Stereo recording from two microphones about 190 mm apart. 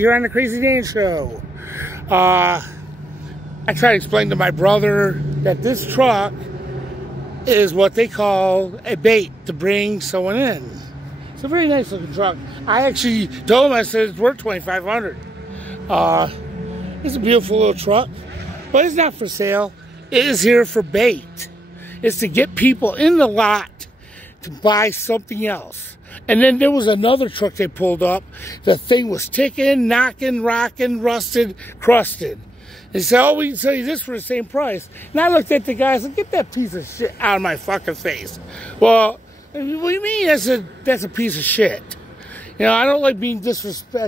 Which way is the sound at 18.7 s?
40° right (ahead or behind).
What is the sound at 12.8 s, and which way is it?
Speech, centre (ahead or behind).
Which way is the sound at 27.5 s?
15° left (ahead or behind).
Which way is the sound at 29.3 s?
5° left (ahead or behind).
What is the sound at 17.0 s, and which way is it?
Speech, 30° right (ahead or behind).